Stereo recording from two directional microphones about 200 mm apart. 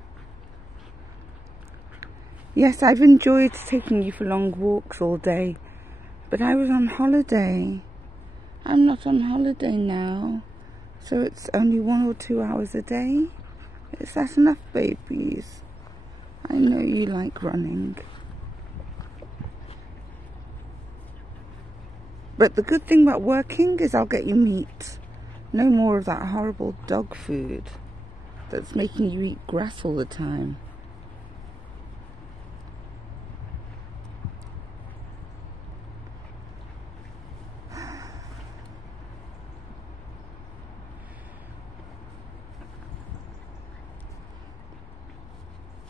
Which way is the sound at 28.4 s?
20° right (ahead or behind).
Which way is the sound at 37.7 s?
15° right (ahead or behind).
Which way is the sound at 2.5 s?
15° right (ahead or behind).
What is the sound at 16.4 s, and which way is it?
A woman's voice, 20° right (ahead or behind).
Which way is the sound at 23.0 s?
10° right (ahead or behind).